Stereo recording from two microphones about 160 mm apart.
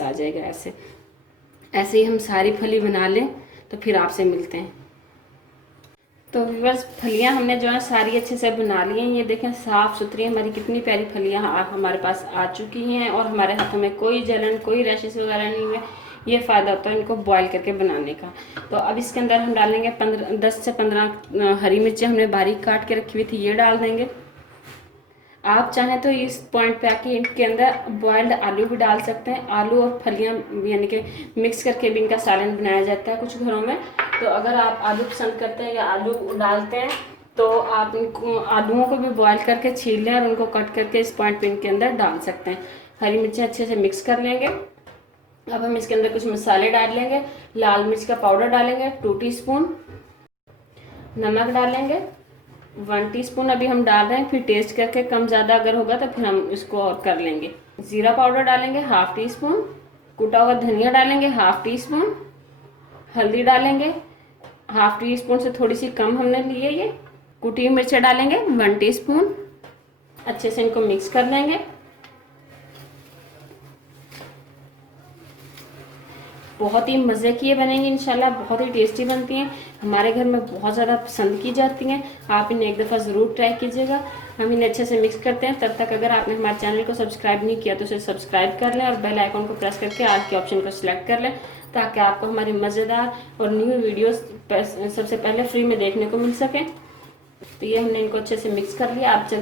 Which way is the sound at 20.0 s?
50° left (ahead or behind).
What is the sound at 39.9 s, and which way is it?
A woman's voice, 50° left (ahead or behind).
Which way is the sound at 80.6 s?
45° left (ahead or behind).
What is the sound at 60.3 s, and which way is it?
A woman's voice, 50° left (ahead or behind).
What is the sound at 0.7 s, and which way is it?
A woman's voice, 50° left (ahead or behind).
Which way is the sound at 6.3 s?
50° left (ahead or behind).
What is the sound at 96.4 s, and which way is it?
Speech, 40° left (ahead or behind).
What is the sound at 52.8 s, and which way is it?
A woman's voice, 50° left (ahead or behind).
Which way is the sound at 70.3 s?
50° left (ahead or behind).